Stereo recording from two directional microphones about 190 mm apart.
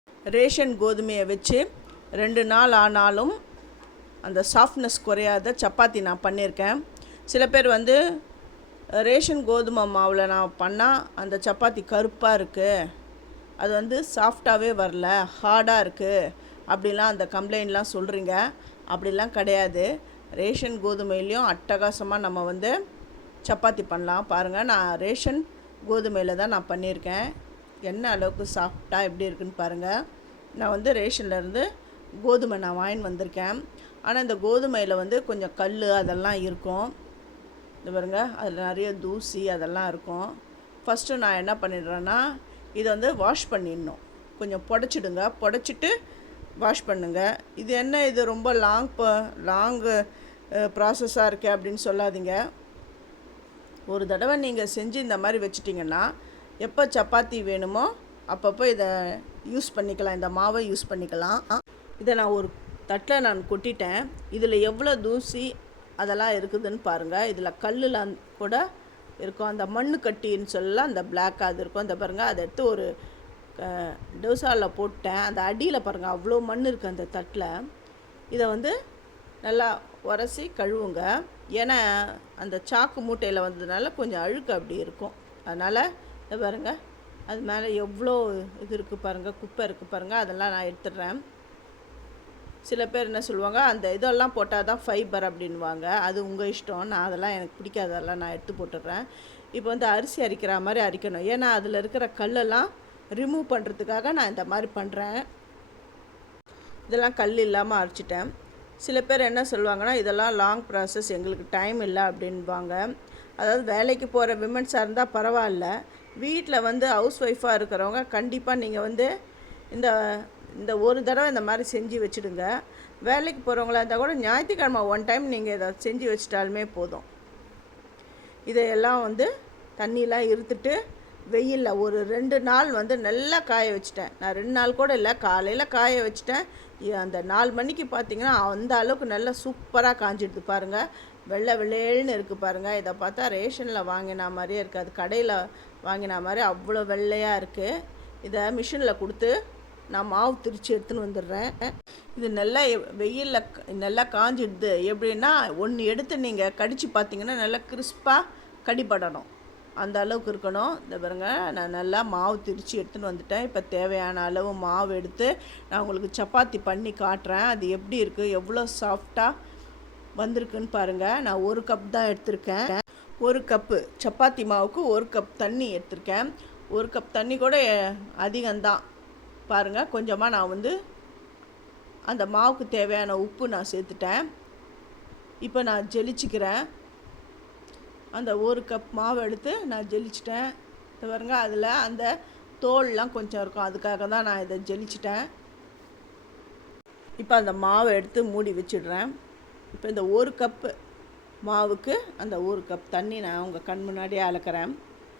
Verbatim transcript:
Ration கோதுமையை வச்சு ரெண்டு நாள் ஆனாலும் அந்த சாஃப்ட்னஸ் குறையாத சப்பாத்தி நான் பண்ணியிருக்கேன். சில பேர் வந்து ரேஷன் கோதுமை மாவில் நான் பண்ணால் அந்த சப்பாத்தி கருப்பாக இருக்குது, அது வந்து சாஃப்டாகவே வரல, ஹார்டாக இருக்குது அப்படிலாம் அந்த கம்ப்ளைண்ட்லாம் சொல்கிறீங்க. அப்படிலாம் கிடையாது. ரேஷன் கோதுமையிலையும் அட்டகாசமாக நம்ம வந்து சப்பாத்தி பண்ணலாம். பாருங்கள், நான் ரேஷன் கோதுமையில் தான் நான் பண்ணியிருக்கேன். என்ன அளவுக்கு சாஃப்டாக எப்படி இருக்குன்னு பாருங்கள். நான் வந்து ரேஷன்லேருந்து கோதுமை நான் வாங்கின்னு வந்திருக்கேன். ஆனால் இந்த கோதுமையில் வந்து கொஞ்சம் கல் அதெல்லாம் இருக்கும். இது பாருங்கள், அதில் நிறைய தூசி அதெல்லாம் இருக்கும். ஃபஸ்ட்டு நான் என்ன பண்ணிடுறேன்னா இதை வந்து வாஷ் பண்ணிடணும். கொஞ்சம் புடச்சிடுங்க, புடச்சிட்டு வாஷ் பண்ணுங்கள். இது என்ன இது ரொம்ப லாங் ப லாங்கு ப்ராசஸாக இருக்கே அப்படின்னு சொல்லாதீங்க. ஒரு தடவை நீங்கள் செஞ்சு இந்த மாதிரி வச்சிட்டிங்கன்னா எப்போ சப்பாத்தி வேணுமோ அப்பப்போ இதை யூஸ் பண்ணிக்கலாம், இந்த மாவை யூஸ் பண்ணிக்கலாம். இதை நான் ஒரு தட்டில் நான் கொட்டிட்டேன். இதில் எவ்வளோ தூசி அதெல்லாம் இருக்குதுன்னு பாருங்கள். இதில் கல்லுலாம் கூட இருக்கும், அந்த மண்ணு கட்டின்னு சொல்லலாம், அந்த பிளாக் அது இருக்கும். அந்த பாருங்கள், அதை எடுத்து ஒரு டோசாவில் போட்டேன். அந்த அடியில் பாருங்கள் அவ்வளோ மண் இருக்குது அந்த தட்டில். இதை வந்து நல்லா உரசி கழுவுங்க. ஏன்னா அந்த சாக்கு மூட்டையில் வந்ததுனால கொஞ்சம் அழுக்கு அப்படி இருக்கும். அதனால் இதை பாருங்கள், அது மேலே எவ்வளோ இது இருக்குது பாருங்கள், குப்பை இருக்குது பாருங்கள், அதெல்லாம் நான் எடுத்துடுறேன். சில பேர் என்ன சொல்லுவாங்க, அந்த இதெல்லாம் போட்டால் தான் ஃபைபர் அப்படின்வாங்க. அது உங்கள் இஷ்டம். நான் அதெல்லாம் எனக்கு பிடிக்காது, அதெல்லாம் நான் எடுத்து போட்டுடுறேன். இப்போ வந்து அரிசி அரிக்கிற மாதிரி அரிக்கணும். ஏன்னா அதில் இருக்கிற கல்லெல்லாம் ரிமூவ் பண்ணுறதுக்காக நான் இந்த மாதிரி பண்ணுறேன். இதெல்லாம் கல் இல்லாமல் அரைச்சிட்டேன். சில பேர் என்ன சொல்லுவாங்கன்னா, இதெல்லாம் லாங் ப்ராசஸ், எங்களுக்கு டைம் இல்லை அப்படின்வாங்க. அதாவது வேலைக்கு போகிற விமென்ஸாக இருந்தால் பரவாயில்ல, வீட்டில் வந்து ஹவுஸ் ஒய்ஃபாக இருக்கிறவங்க கண்டிப்பாக நீங்கள் வந்து இந்த இந்த ஒரு தடவை இந்த மாதிரி செஞ்சு வச்சுடுங்க. வேலைக்கு போகிறவங்களா இருந்தால் கூட ஞாயிற்றுக்கிழமை ஒன் டைம் நீங்கள் இதை செஞ்சு வச்சிட்டாலுமே போதும். இதையெல்லாம் வந்து தண்ணியெலாம் இருத்துட்டு வெயிலில் ஒரு ரெண்டு நாள் வந்து நல்லா காய வச்சிட்டேன். நான் ரெண்டு நாள் கூட இல்லை, காலையில் காய வச்சிட்டேன். அந்த நாலு மணிக்கு பார்த்திங்கன்னா அந்த அளவுக்கு நல்லா சூப்பராக காஞ்சிடுது பாருங்கள். வெள்ளை வெள்ளைன்னு இருக்குது பாருங்கள். இதை பார்த்தா ரேஷனில் வாங்கின மாதிரியே இருக்காது, கடையில் வாங்கின மாதிரி அவ்வளோ வெள்ளையாக இருக்குது. இதை மிஷினில் கொடுத்து நான் மாவு திரித்து எடுத்துன்னு வந்துடுறேன். இது நல்லா வெயிலில் நல்லா காஞ்சிடுது. எப்படின்னா ஒன்று எடுத்து நீங்கள் கடித்து பார்த்தீங்கன்னா நல்லா கிறிஸ்பாக கடிப்படணும், அந்த அளவுக்கு இருக்கணும். இந்த பாருங்க, நான் நல்லா மாவு திரித்து எடுத்துன்னு வந்துட்டேன். இப்போ தேவையான அளவு மாவு எடுத்து நான் உங்களுக்கு சப்பாத்தி பண்ணி காட்டுறேன். அது எப்படி இருக்குது, எவ்வளோ சாஃப்டாக வந்திருக்குன்னு பாருங்கள். நான் ஒரு கப் தான் எடுத்திருக்கேன். ஒரு கப்பு சப்பாத்தி மாவுக்கு ஒரு கப் தண்ணி எடுத்திருக்கேன். ஒரு கப் தண்ணி கூட அதிகம்தான் பாருங்கள். கொஞ்சமாக நான் வந்து அந்த மாவுக்கு தேவையான உப்பு நான் சேர்த்துட்டேன். இப்போ நான் ஜெலிச்சிக்கிறேன். அந்த ஒரு கப் மாவு எடுத்து நான் ஜெலிச்சிட்டேன். இது பாருங்க, அதில் அந்த தோல்லாம் கொஞ்சம் இருக்கும், அதுக்காக தான் நான் இதை ஜெலிச்சிட்டேன். இப்போ அந்த மாவை எடுத்து மூடி வச்சிடுறேன். இப்போ இந்த ஒரு கப்பு மாவுக்கு அந்த ஒரு கப் தண்ணி நான் உங்கள் கண் முன்னாடியே அளக்கிறேன்.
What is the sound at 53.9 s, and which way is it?
A woman's voice, 30° left (ahead or behind).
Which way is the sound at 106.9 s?
25° left (ahead or behind).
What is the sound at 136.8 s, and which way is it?
A woman's voice, 20° left (ahead or behind).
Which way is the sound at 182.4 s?
30° left (ahead or behind).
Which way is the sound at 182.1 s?
30° left (ahead or behind).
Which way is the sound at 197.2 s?
25° left (ahead or behind).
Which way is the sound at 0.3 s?
35° left (ahead or behind).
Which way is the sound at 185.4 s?
30° left (ahead or behind).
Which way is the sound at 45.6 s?
30° left (ahead or behind).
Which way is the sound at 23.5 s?
30° left (ahead or behind).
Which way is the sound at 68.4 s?
25° left (ahead or behind).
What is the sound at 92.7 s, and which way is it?
Speech, 25° left (ahead or behind).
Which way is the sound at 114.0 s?
15° left (ahead or behind).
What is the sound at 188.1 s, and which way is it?
Speech, 30° left (ahead or behind).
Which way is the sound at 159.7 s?
20° left (ahead or behind).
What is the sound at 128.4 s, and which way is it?
A woman's voice, 15° left (ahead or behind).